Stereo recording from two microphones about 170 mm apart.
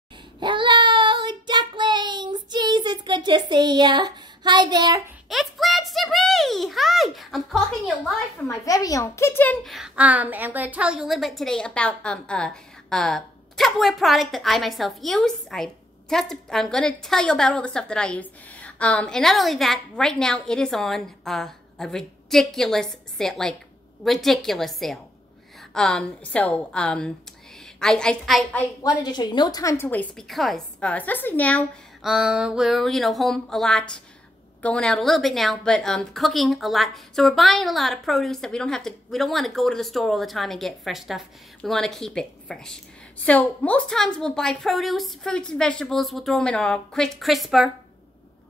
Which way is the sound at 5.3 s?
Centre (ahead or behind).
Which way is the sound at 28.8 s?
25° left (ahead or behind).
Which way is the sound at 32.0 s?
Centre (ahead or behind).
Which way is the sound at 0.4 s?
30° right (ahead or behind).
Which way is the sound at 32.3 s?
5° right (ahead or behind).